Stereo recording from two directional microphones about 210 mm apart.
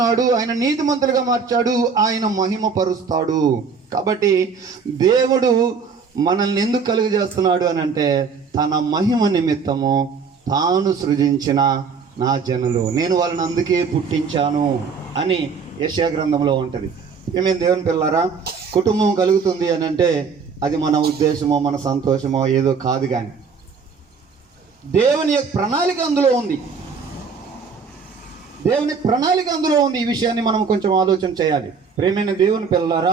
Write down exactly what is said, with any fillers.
ఆయన నీతిమంతులుగా మార్చాడు, ఆయన మహిమ పరుస్తాడు. కాబట్టి దేవుడు మనల్ని ఎందుకు కలుగజేస్తున్నాడు అని అంటే తన మహిమ నిమిత్తము తాను సృజించిన నా జనులు, నేను వాళ్ళని అందుకే పుట్టించాను అని యెషయా గ్రంథంలో ఉంటుంది. ఏమేం దేవుని పిల్లారా, కుటుంబం కలుగుతుంది అని అంటే అది మన ఉద్దేశమో మన సంతోషమో ఏదో కాదు, కానీ దేవుని యొక్క ప్రణాళిక అందులో ఉంది. దేవుని ప్రణాళిక అందులో ఉంది. ఈ విషయాన్ని మనం కొంచెం ఆలోచన చేయాలి. ప్రేమైన దేవుని పిల్లారా,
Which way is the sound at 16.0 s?
20° right (ahead or behind).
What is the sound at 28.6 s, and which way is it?
A man's voice, 15° right (ahead or behind).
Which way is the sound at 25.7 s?
15° right (ahead or behind).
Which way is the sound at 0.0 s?
15° right (ahead or behind).